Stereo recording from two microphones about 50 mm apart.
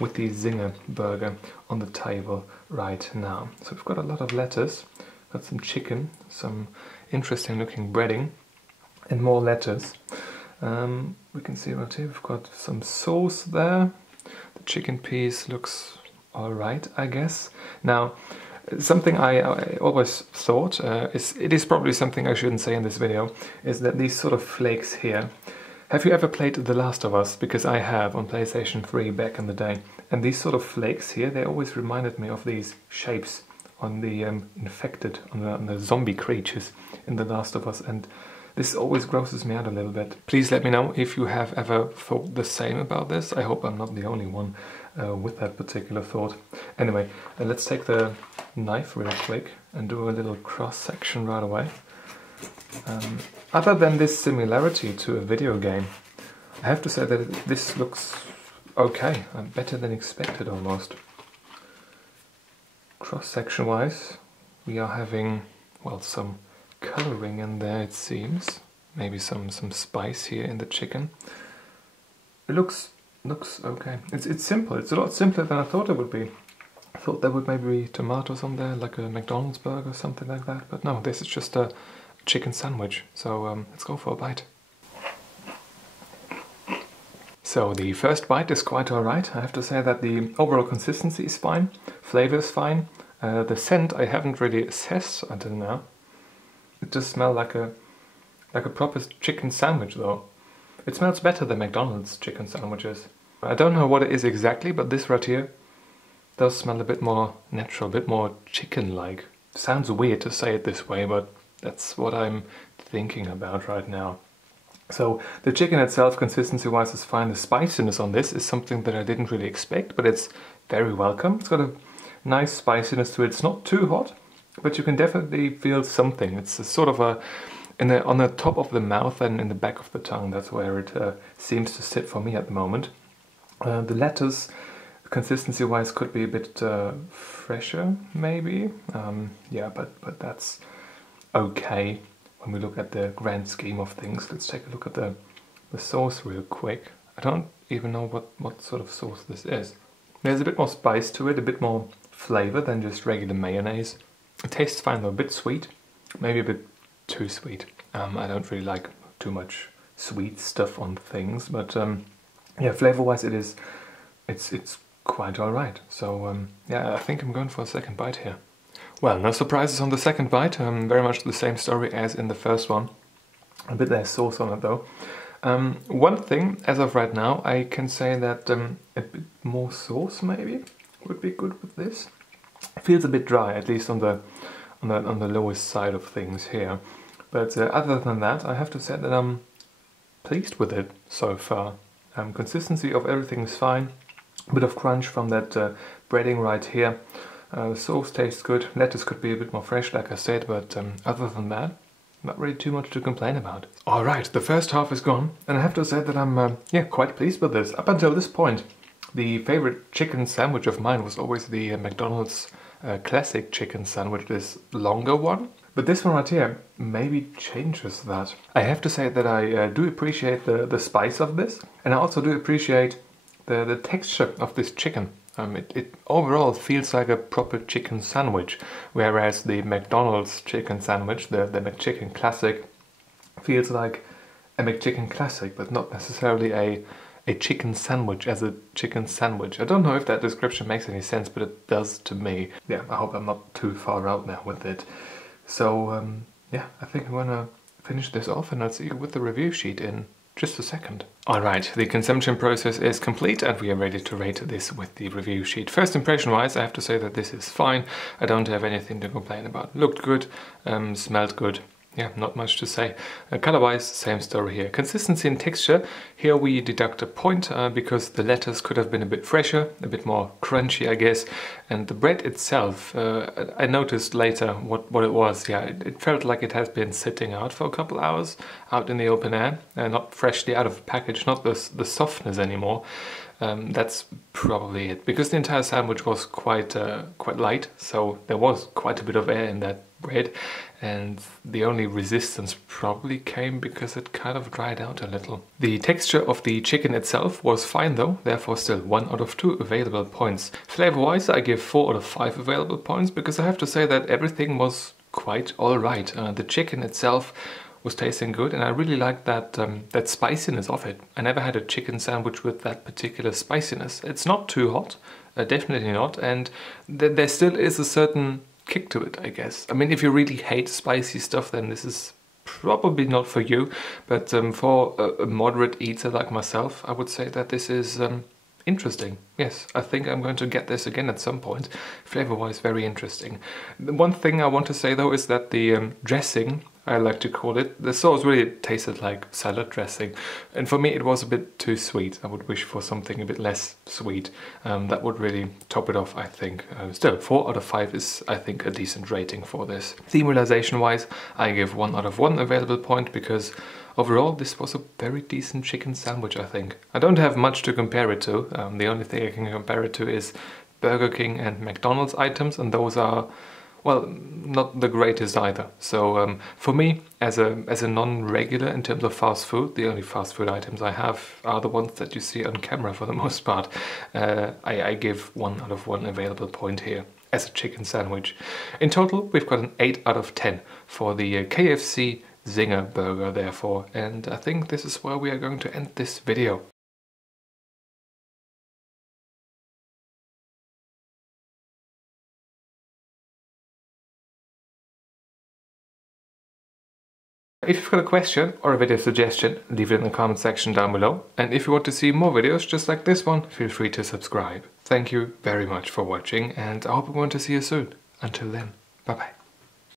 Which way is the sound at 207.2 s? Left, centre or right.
Right.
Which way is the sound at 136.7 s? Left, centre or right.
Right.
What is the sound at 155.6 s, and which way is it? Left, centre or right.
Tick-tock, right.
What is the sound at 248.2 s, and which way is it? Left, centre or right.
Speech, centre.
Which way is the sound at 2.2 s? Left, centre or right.
Right.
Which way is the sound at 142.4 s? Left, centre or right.
Right.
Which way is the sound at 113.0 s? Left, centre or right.
Right.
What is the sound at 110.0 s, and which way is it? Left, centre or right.
Speech, centre.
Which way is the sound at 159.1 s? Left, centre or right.
Right.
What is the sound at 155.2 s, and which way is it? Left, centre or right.
Speech, right.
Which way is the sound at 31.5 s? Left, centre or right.
Right.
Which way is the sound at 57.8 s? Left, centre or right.
Right.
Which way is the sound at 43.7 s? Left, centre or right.
Right.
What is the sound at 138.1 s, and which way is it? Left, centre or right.
Speech, right.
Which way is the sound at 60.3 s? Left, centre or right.
Right.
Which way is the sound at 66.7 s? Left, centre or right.
Right.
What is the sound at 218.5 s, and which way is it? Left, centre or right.
Speech, centre.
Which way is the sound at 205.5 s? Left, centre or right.
Right.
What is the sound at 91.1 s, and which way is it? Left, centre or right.
Speech, right.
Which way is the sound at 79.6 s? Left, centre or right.
Right.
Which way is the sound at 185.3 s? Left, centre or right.
Centre.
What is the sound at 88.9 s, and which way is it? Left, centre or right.
Speech, right.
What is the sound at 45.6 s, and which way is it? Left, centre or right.
Speech, right.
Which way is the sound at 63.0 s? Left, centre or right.
Right.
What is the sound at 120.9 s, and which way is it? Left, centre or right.
Speech, right.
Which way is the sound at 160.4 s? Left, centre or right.
Right.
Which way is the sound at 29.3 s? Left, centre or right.
Right.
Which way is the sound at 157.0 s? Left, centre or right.
Centre.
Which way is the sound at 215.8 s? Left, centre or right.
Right.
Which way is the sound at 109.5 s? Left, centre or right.
Right.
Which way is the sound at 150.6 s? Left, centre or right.
Right.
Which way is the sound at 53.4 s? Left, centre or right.
Right.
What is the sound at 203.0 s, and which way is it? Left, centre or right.
Speech, centre.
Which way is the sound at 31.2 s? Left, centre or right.
Right.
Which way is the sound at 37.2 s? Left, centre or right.
Right.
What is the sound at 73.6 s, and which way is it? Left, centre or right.
Speech, right.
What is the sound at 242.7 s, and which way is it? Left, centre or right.
Speech, right.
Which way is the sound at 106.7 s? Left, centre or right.
Centre.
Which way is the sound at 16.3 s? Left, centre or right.
Right.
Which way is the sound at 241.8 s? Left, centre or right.
Centre.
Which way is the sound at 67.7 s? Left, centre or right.
Centre.